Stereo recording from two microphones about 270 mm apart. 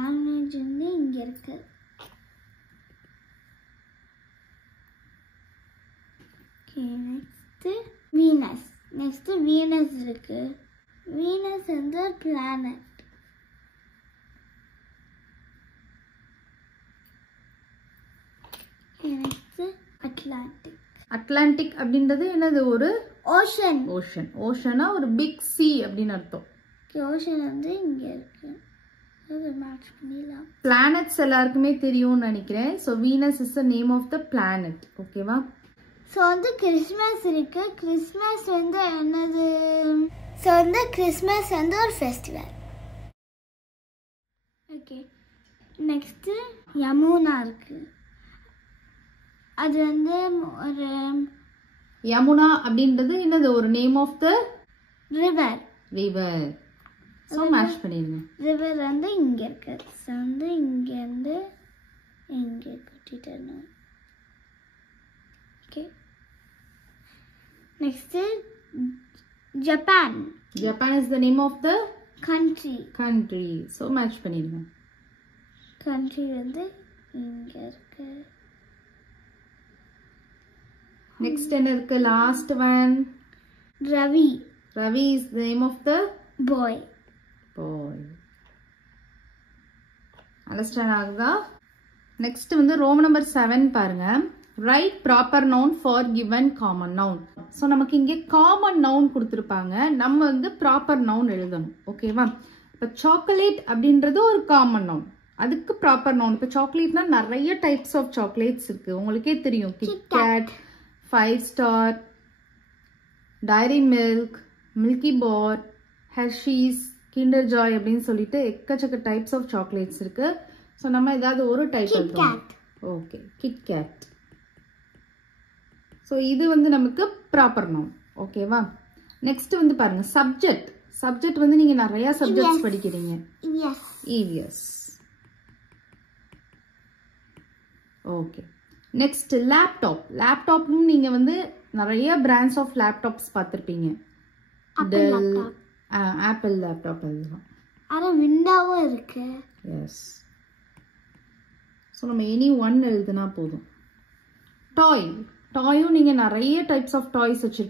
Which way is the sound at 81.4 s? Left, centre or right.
Right.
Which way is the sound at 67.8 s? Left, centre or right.
Centre.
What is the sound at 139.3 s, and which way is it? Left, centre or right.
A woman's voice, right.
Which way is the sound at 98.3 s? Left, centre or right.
Right.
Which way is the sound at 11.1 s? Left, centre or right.
Left.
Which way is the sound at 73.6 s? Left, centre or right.
Centre.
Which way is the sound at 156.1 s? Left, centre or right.
Right.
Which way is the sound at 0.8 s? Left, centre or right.
Centre.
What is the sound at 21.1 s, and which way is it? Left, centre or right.
A woman's voice, centre.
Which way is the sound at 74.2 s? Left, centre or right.
Centre.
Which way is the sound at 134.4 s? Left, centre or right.
Centre.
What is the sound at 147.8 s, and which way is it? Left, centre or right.
A woman's voice, left.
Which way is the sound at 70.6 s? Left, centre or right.
Right.